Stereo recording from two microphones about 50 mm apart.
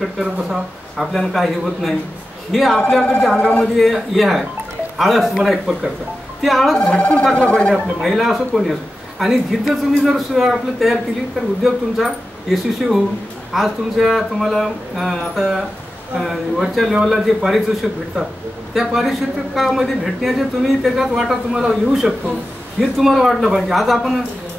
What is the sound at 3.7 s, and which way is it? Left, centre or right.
Speech, centre.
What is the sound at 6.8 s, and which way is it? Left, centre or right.
Speech, left.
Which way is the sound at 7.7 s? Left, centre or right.
Centre.